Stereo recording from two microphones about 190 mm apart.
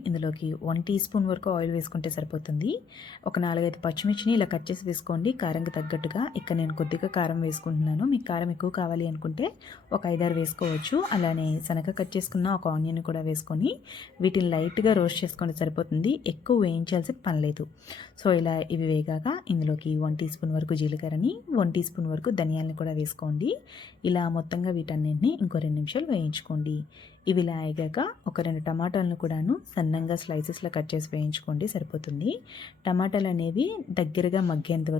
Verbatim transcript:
ఇందులోకి one tea spoon వరకు oil వేసుకుంటే సరిపోతుంది. ఒక నాలుగైదు పచ్చిమిర్చిని ఇలా కట్ చేసి వేసుకోండి కారంకి తగ్గట్టుగా. ఇక్కడ నేను కొద్దిగా కారం వేసుకుంటున్నాను. మీకు కారం ఎక్కువ కావాలి అనుకుంటే ఒక ఐదారు వేసుకోవచ్చు. అలానే సన్నగా కట్ చేసుకున్న ఒక ఆనియన్ కూడా వేసుకొని వీటిని లైట్గా రోస్ట్ చేసుకుంటే సరిపోతుంది. ఎక్కువ వేయించాల్సిన పని లేదు. సో ఇలా ఇవి వేగాక ఇందులోకి వన్ టీ స్పూన్ వరకు జీలకర్రని, వన్ టీ స్పూన్ వరకు ధనియాలని కూడా వేసుకోండి. ఇలా మొత్తంగా వీటన్నింటినీ ఇంకో రెండు నిమిషాలు వేయించుకోండి. ఇవి ఇలా అయ్యాక ఒక రెండు టమాటాలను కూడాను సన్నంగా స్లైసెస్లో కట్ చేసి వేయించుకోండి సరిపోతుంది. టమాటాలు అనేవి దగ్గరగా మగ్గేంత వరకు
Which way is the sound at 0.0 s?
25° left (ahead or behind).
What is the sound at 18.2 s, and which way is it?
Speech, 25° left (ahead or behind).